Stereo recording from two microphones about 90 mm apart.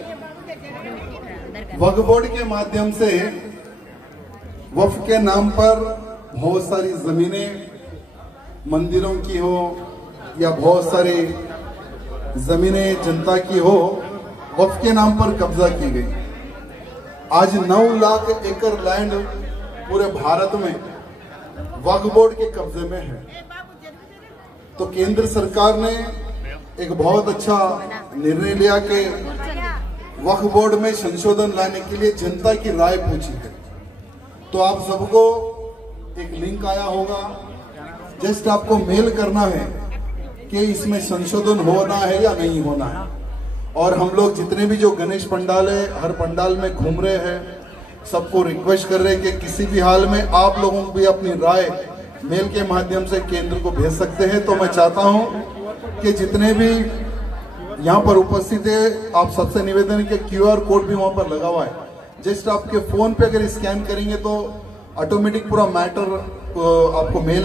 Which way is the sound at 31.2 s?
25° right (ahead or behind).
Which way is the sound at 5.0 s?
50° right (ahead or behind).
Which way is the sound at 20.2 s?
30° right (ahead or behind).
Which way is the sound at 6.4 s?
30° right (ahead or behind).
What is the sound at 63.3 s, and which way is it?
A man's voice, 5° right (ahead or behind).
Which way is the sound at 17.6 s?
5° right (ahead or behind).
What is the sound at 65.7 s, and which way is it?
A man's voice, 10° right (ahead or behind).